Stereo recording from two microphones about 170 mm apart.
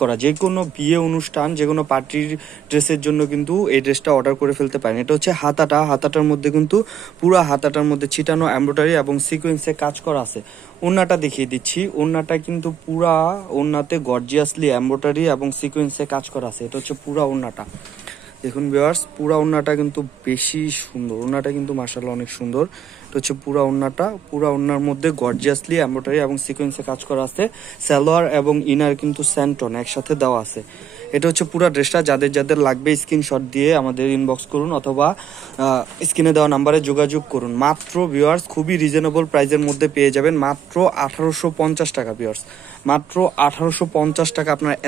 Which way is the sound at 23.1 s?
Centre (ahead or behind).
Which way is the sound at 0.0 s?
5° left (ahead or behind).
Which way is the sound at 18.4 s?
Centre (ahead or behind).